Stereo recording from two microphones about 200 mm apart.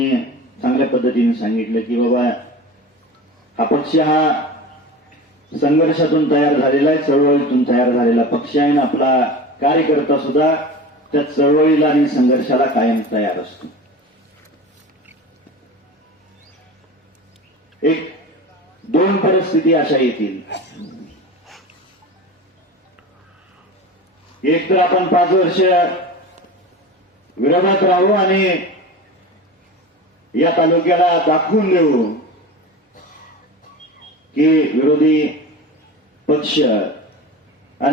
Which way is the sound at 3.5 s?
50° left (ahead or behind).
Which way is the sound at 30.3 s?
45° left (ahead or behind).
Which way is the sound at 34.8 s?
45° left (ahead or behind).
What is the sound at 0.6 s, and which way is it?
A man's voice, 50° left (ahead or behind).